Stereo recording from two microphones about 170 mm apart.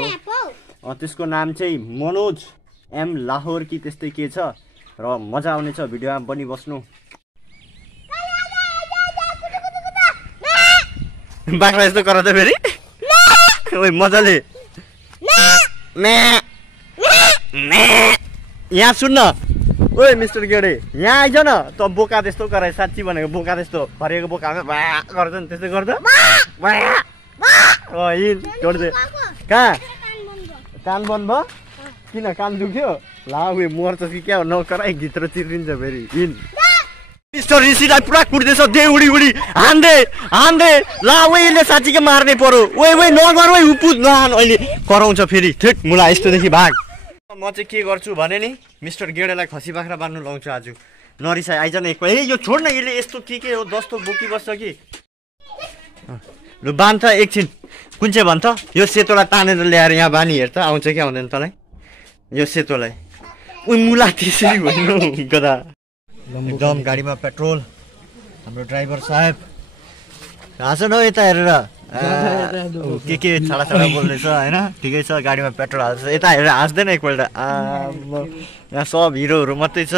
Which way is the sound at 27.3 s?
20° left (ahead or behind).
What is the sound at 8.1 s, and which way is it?
Goat, 10° left (ahead or behind).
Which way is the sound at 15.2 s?
35° left (ahead or behind).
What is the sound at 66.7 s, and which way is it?
Speech, 20° right (ahead or behind).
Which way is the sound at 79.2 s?
10° left (ahead or behind).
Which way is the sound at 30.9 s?
15° left (ahead or behind).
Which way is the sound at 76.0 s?
20° left (ahead or behind).